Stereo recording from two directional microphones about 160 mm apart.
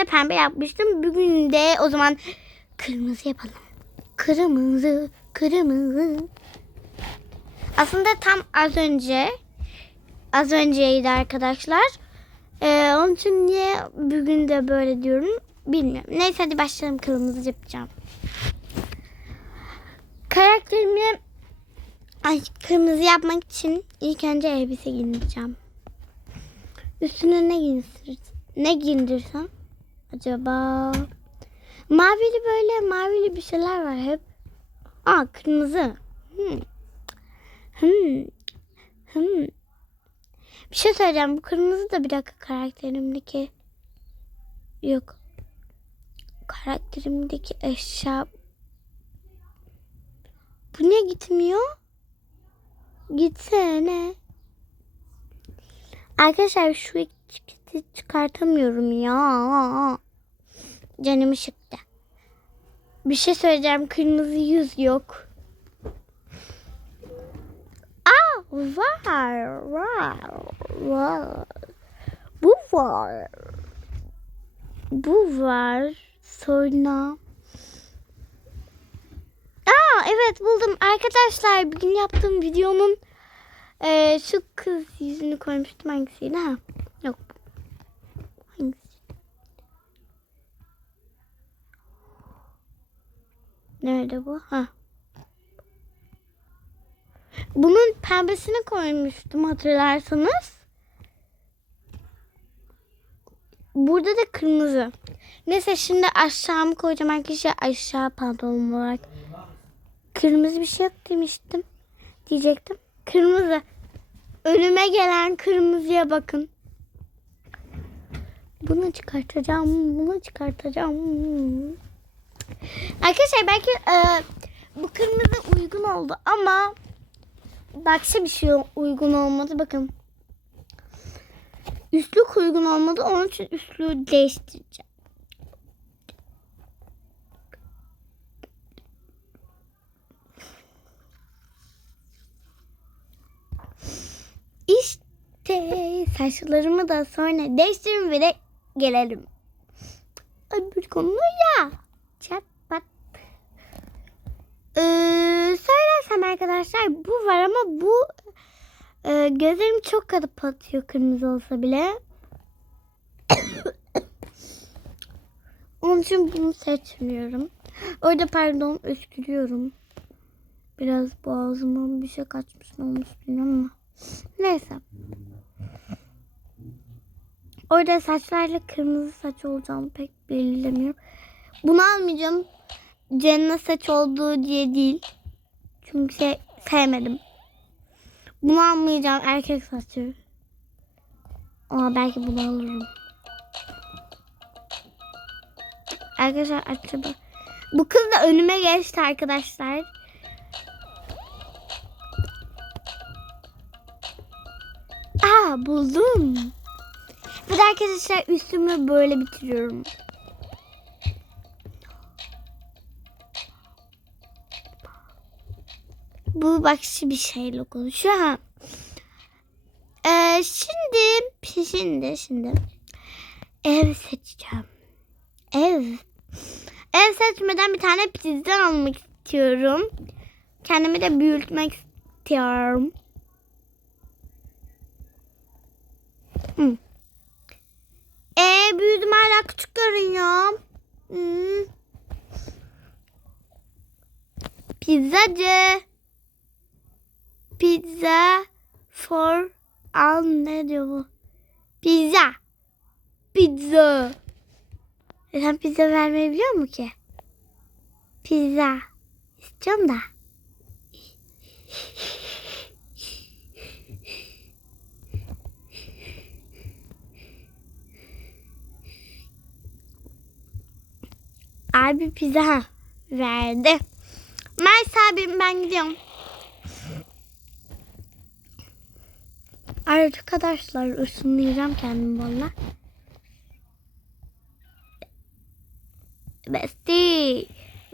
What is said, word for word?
pembe yapmıştım. Bugün de o zaman kırmızı yapalım. Kırmızı, kırmızı. Aslında tam az önce az önceydi arkadaşlar. Ee, onun için niye bugün de böyle diyorum bilmiyorum. Neyse hadi başlayalım, kırmızı yapacağım. Karakterimi ay, kırmızı yapmak için ilk önce elbise giyineceğim. Üstüne ne giyindir, ne giyindirsem acaba? Mavili, böyle mavili bir şeyler var hep. Aa, kırmızı. Hmm. Hmm. Hmm. Bir şey söyleyeceğim. Bu kırmızı da bir dakika karakterimdeki yok. Karakterimdeki eşya. Bu ne gitmiyor? Gitsene. Arkadaşlar şu etiketi çıkartamıyorum ya. Canımı sıktı. Bir şey söyleyeceğim. Kırmızı yüz yok. Aa, var. Var. Var. Bu var. Bu var. Sonra. Aa, evet buldum. Arkadaşlar bugün yaptığım videomun e, şu kız yüzünü koymuştum. Hangisiydi? Ha? Yok. Hangisi? Nerede bu? Ha. Bunun pembesini koymuştum hatırlarsanız. Burada da kırmızı. Neyse şimdi aşağı mı koyacağım arkadaşlar? Aşağı pantolon olarak. Kırmızı bir şey yok demiştim. Diyecektim. Kırmızı. Önüme gelen kırmızıya bakın. Bunu çıkartacağım. Bunu çıkartacağım. Arkadaşlar belki e, bu kırmızı uygun oldu ama başka bir şey uygun olmadı. Bakın. Üstlük uygun olmadı. Onun için üstlüğü değiştireceğim. İşte saçlarımı da sonra değiştiririm ve de gelelim. Öbür konuya. Çat pat. Ee, söylersem arkadaşlar bu var ama bu e, gözlerim çok kapatıyor kırmızı olsa bile. Onun için bunu seçmiyorum. Orada pardon öskürüyorum. Biraz boğazıma bir şey kaçmış mı olmuş bilmiyorum ama. Neyse. Orada saçlarla kırmızı saç olacağını pek belirlemiyorum. Bunu almayacağım. Cennet saç olduğu diye değil. Çünkü şey sevmedim. Bunu almayacağım, erkek saçı. Ama belki bunu alırım. Arkadaşlar acaba. Bu kız da önüme geçti arkadaşlar. Aa, buldum. Bir de arkadaşlar üstümü böyle bitiriyorum. Bu bakışı bir şeyle konuşuyor ha. Ee, şimdi şimdi şimdi ev seçeceğim. Ev. Ev seçmeden bir tane pizza almak istiyorum. Kendimi de büyütmek istiyorum. Hmm. Eee büyüdüm, hala küçük görünüyor. Hmm. Pizzacı. Pizza for al ne diyor bu? Pizza. Pizza. E sen pizza vermeyi biliyor musun ki? Pizza. İstiyorum da. Abi pizza verdi. Mersi abim, ben gidiyorum. Arkadaşlar ısınlayacağım kendimi valla. Bestie.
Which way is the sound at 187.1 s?
35° right (ahead or behind).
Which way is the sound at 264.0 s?
5° left (ahead or behind).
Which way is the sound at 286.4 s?
5° left (ahead or behind).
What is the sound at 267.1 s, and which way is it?
Music, 5° left (ahead or behind).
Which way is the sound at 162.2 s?
10° right (ahead or behind).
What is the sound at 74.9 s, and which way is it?
A woman's voice, 5° right (ahead or behind).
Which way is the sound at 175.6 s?
15° right (ahead or behind).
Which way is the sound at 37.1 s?
5° left (ahead or behind).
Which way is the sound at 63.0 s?
Centre (ahead or behind).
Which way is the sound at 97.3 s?
5° left (ahead or behind).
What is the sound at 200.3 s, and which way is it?
Music, 30° left (ahead or behind).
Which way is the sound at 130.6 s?
20° right (ahead or behind).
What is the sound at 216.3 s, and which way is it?
A woman's voice, centre (ahead or behind).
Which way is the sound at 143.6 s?
5° right (ahead or behind).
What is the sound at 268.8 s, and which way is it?
Music, 10° left (ahead or behind).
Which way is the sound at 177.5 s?
15° right (ahead or behind).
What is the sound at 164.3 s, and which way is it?
Sniff, 20° right (ahead or behind).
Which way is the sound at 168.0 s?
20° right (ahead or behind).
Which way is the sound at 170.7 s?
10° right (ahead or behind).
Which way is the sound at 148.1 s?
10° right (ahead or behind).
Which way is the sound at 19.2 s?
5° right (ahead or behind).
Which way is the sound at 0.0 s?
10° right (ahead or behind).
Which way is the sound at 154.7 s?
15° right (ahead or behind).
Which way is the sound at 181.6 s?
15° right (ahead or behind).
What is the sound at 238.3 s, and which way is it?
Child singing, centre (ahead or behind).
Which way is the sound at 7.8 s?
5° left (ahead or behind).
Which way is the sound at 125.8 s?
10° right (ahead or behind).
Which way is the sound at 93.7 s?
Centre (ahead or behind).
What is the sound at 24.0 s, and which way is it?
A woman's voice, centre (ahead or behind).